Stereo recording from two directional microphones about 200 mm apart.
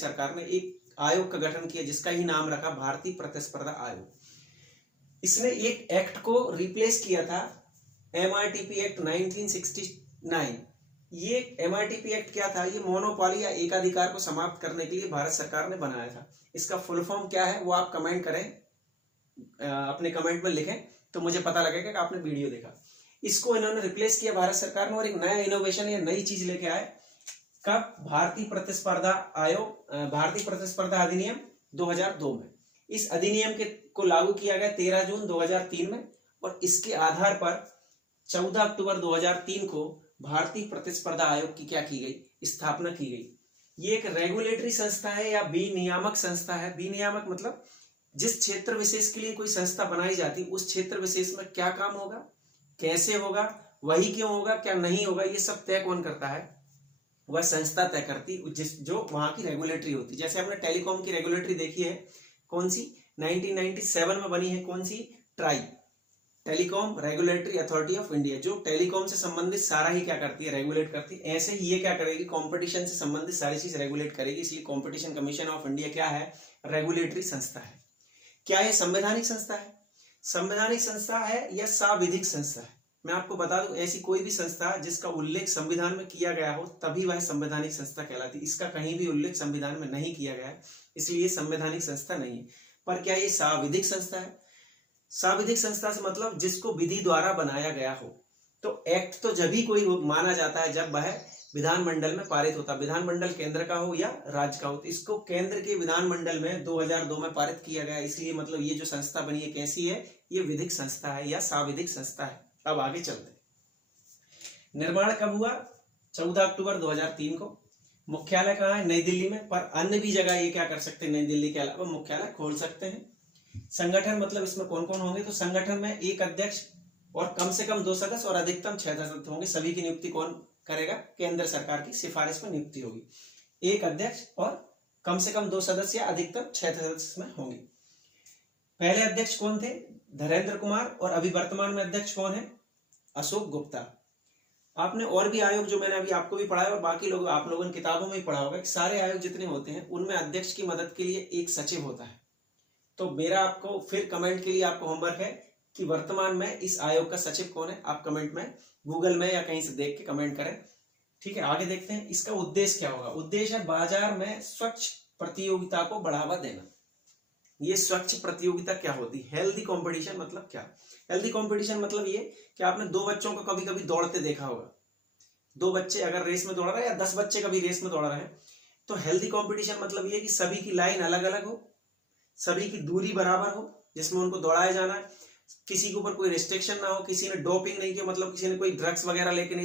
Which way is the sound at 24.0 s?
15° right (ahead or behind).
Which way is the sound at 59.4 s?
20° right (ahead or behind).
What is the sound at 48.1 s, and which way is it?
Speech, 15° right (ahead or behind).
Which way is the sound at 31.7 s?
30° right (ahead or behind).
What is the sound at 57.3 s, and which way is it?
Speech, 20° right (ahead or behind).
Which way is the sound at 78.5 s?
20° right (ahead or behind).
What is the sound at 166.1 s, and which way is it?
Speech, 25° right (ahead or behind).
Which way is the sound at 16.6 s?
15° right (ahead or behind).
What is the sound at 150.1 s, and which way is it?
A man's voice, 25° right (ahead or behind).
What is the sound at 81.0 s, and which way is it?
Speech, 20° right (ahead or behind).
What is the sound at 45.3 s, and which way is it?
Speech, 10° right (ahead or behind).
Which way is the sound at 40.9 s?
25° right (ahead or behind).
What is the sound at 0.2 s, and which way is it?
Speech, 20° right (ahead or behind).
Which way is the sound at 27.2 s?
25° right (ahead or behind).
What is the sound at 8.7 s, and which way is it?
A man's voice, 15° right (ahead or behind).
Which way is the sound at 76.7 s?
15° right (ahead or behind).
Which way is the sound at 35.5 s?
25° right (ahead or behind).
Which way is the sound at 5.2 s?
20° right (ahead or behind).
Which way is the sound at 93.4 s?
20° right (ahead or behind).